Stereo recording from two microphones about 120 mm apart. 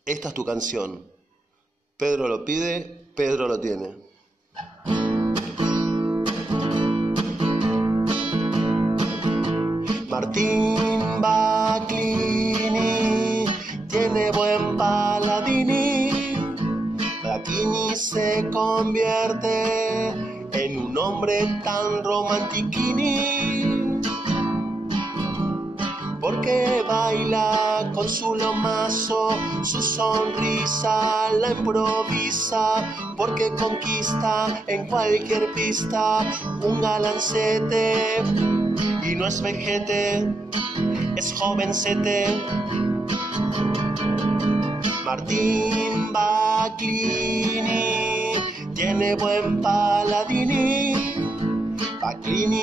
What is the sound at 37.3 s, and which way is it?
Music, 90° right.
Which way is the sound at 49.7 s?
90° right.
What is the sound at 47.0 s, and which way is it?
Music, 90° right.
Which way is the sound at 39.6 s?
90° right.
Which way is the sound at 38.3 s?
50° right (ahead or behind).